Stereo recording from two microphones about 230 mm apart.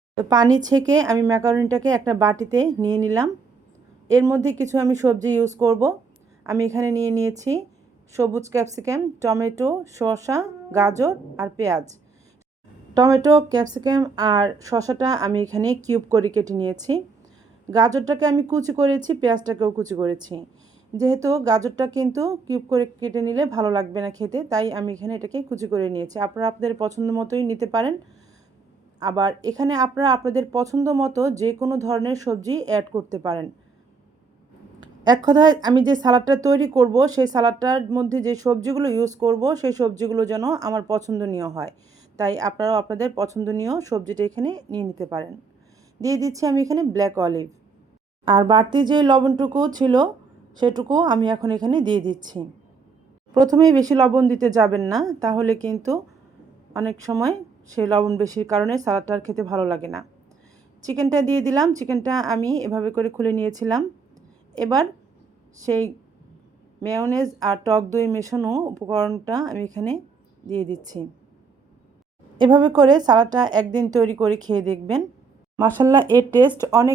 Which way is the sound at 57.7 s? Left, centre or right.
Centre.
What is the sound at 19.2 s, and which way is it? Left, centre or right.
Speech, centre.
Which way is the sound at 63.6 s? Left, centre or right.
Centre.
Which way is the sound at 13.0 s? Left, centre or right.
Centre.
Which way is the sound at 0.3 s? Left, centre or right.
Centre.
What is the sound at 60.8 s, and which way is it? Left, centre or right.
A woman's voice, centre.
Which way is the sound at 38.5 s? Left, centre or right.
Centre.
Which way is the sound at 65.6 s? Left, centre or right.
Centre.